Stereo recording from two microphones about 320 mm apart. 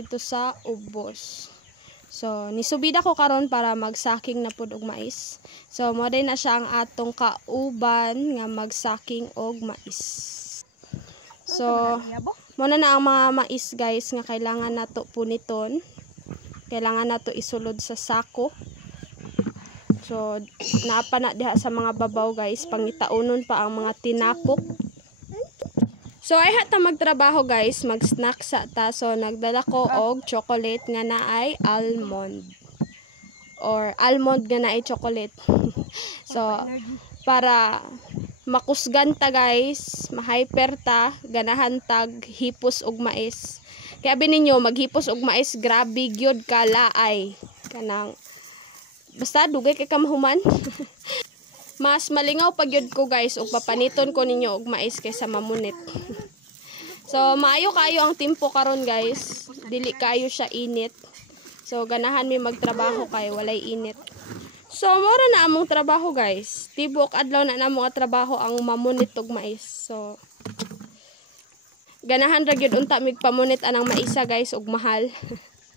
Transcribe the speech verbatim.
dito sa ubos. So nisubid ako karon para magsaking na pud og mais. So mo din na siya ang atong kauban nga magsaking og mais. So mo na na ang mga mais guys nga kailangan nato puniton. Kailangan nato isulod sa sako. So naapa na diha sa mga babaw guys, pangitaunon pa ang mga tinapok. So ay hata magtrabaho guys, mag-snack sa ta. So nagdala ko og chocolate nga naay almond. Or almond nga naay chocolate. So para makusgan ta guys, ma-hyper ta, ganahan tag hipos og mais. Kaya bininyo maghipos og mais, grabe gyud ka laay. Kanang basta dugay kay kamahuman. Mas malingaw pag yun ko guys, ug papaniton ko ninyo og mais kaysa mamunit. So maayo kayo ang timpo karon guys, dili kayo siya init. So ganahan mi magtrabaho kay walay init. So mora na among trabaho guys, tibok adlaw na namo nga trabaho ang mamunit og mais. So ganahan ra gyud unta mig pamunit anang maisa guys og mahal.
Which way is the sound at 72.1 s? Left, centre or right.
Centre.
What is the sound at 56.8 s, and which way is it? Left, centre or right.
Speech, centre.